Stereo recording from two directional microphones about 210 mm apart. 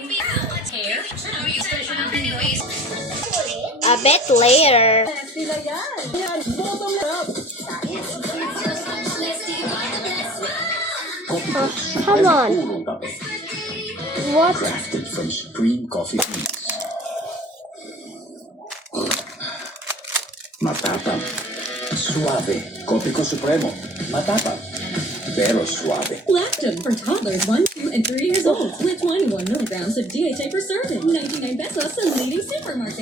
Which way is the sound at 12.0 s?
10° right (ahead or behind).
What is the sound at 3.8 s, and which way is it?
A woman's voice, 30° left (ahead or behind).